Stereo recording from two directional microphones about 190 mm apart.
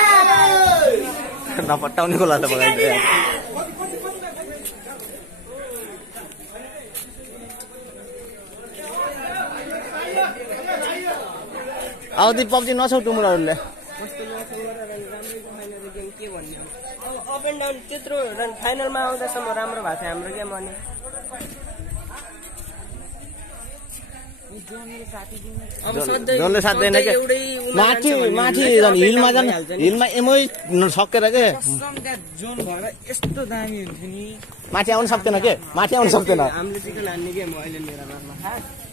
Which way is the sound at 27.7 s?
30° left (ahead or behind).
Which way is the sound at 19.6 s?
10° left (ahead or behind).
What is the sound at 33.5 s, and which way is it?
Speech, 60° left (ahead or behind).